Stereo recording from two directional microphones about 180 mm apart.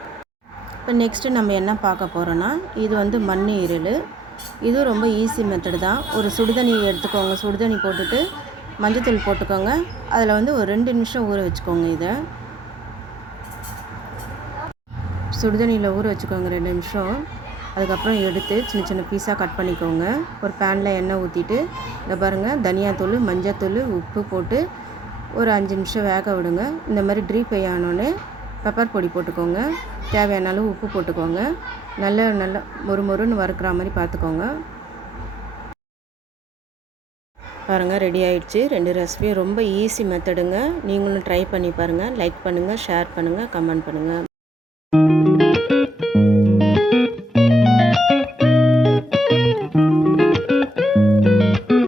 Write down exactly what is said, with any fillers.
இப்போ நெக்ஸ்ட்டு நம்ம என்ன பார்க்க போகிறோன்னா, இது வந்து மண்ணீரல். இது ரொம்ப ஈஸி மெத்தடு தான். ஒரு சுடுதண்ணி எடுத்துக்கோங்க, சுடுதண்ணி போட்டுட்டு மஞ்சத்தூள் போட்டுக்கோங்க. அதில் வந்து ஒரு ரெண்டு நிமிஷம் ஊற வச்சுக்கோங்க. இதை சுடுதண்ணியில் ஊற வச்சுக்கோங்க ரெண்டு நிமிஷம். அதுக்கப்புறம் எடுத்து சின்ன சின்ன பீஸாக கட் பண்ணிக்கோங்க. ஒரு பேனில் எண்ணெய் ஊற்றிட்டு இதை பாருங்கள், தனியாத்தூள், மஞ்சத்தூள், உப்பு போட்டு ஒரு அஞ்சு நிமிஷம் வேக விடுங்க. இந்த மாதிரி ட்ரீ ஃப்ரை ஆனோடனே பெப்பர் பொடி போட்டுக்கோங்க. தேவையான அளவு உப்பு போட்டுக்கோங்க. நல்ல நல்ல மொறு மொறுன்னு வறுக்கிற மாதிரி பார்த்துக்கோங்க. பாருங்கள், ரெடி ஆகிடுச்சு. ரெண்டு ரெசிபியும் ரொம்ப ஈஸி மெத்தடுங்க. நீங்களும் ட்ரை பண்ணி பாருங்கள். லைக் பண்ணுங்கள், ஷேர் பண்ணுங்கள், கமெண்ட் பண்ணுங்கள்.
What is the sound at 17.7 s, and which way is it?
Speech, 20° right (ahead or behind).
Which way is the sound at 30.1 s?
20° right (ahead or behind).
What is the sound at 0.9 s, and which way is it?
Speech, 30° right (ahead or behind).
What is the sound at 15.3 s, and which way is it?
Speech, 20° right (ahead or behind).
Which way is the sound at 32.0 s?
20° right (ahead or behind).